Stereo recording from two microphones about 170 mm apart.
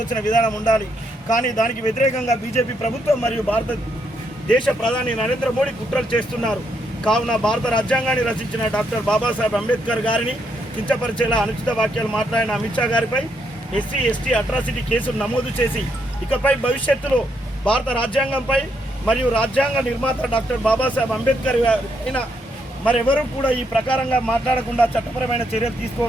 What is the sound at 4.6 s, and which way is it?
Speech, 5° left (ahead or behind).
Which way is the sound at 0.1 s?
50° left (ahead or behind).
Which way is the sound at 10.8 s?
5° left (ahead or behind).